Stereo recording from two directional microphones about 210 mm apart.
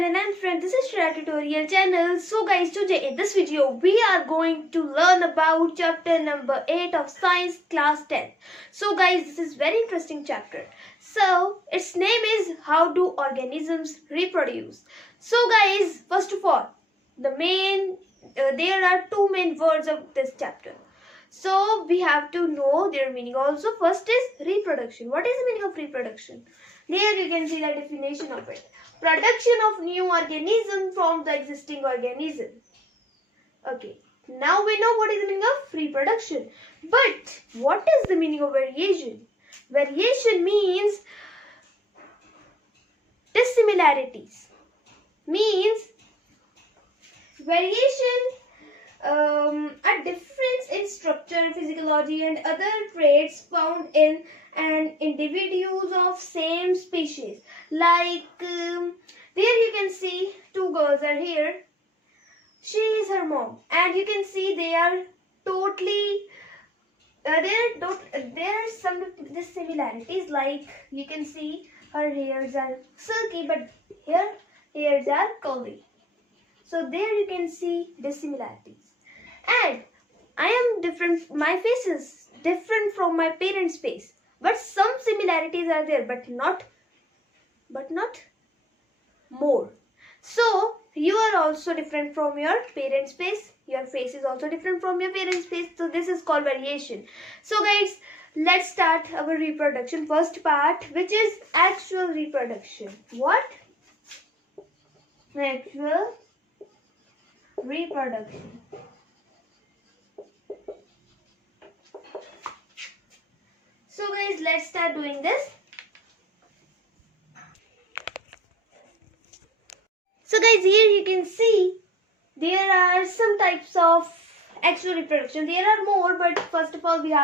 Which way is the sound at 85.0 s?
5° right (ahead or behind).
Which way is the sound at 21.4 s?
Centre (ahead or behind).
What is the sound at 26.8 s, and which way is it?
A woman's voice, 10° right (ahead or behind).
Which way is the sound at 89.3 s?
5° right (ahead or behind).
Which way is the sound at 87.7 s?
Centre (ahead or behind).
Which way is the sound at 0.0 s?
Centre (ahead or behind).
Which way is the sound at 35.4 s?
20° right (ahead or behind).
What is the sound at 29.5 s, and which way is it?
A woman's voice, 20° right (ahead or behind).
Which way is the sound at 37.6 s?
5° right (ahead or behind).